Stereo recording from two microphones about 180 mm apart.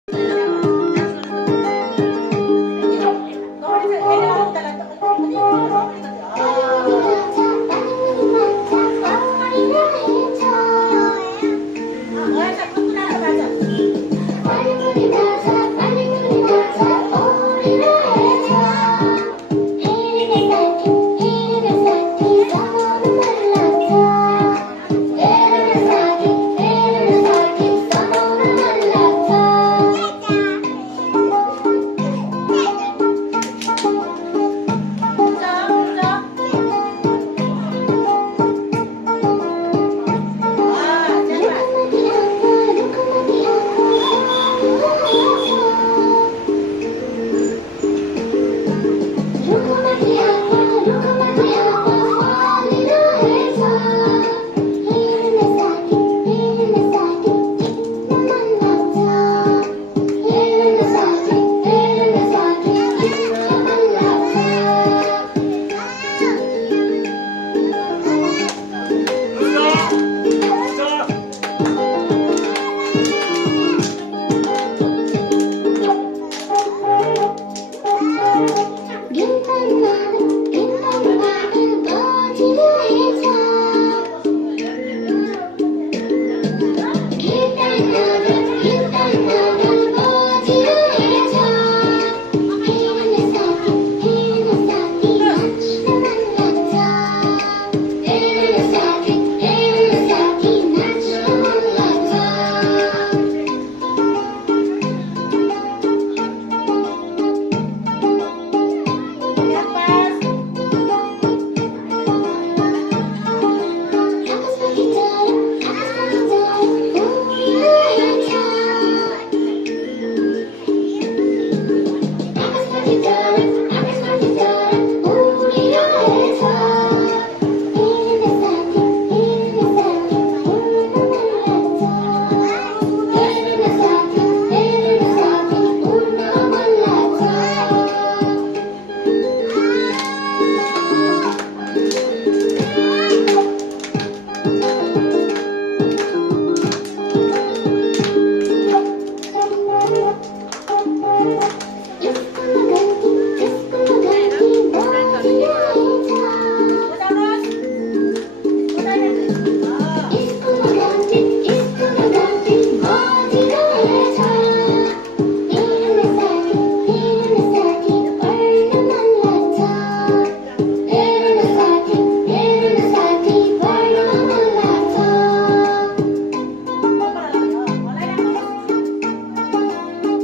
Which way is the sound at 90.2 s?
45° left (ahead or behind).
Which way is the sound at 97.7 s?
45° left (ahead or behind).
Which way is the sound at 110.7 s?
40° left (ahead or behind).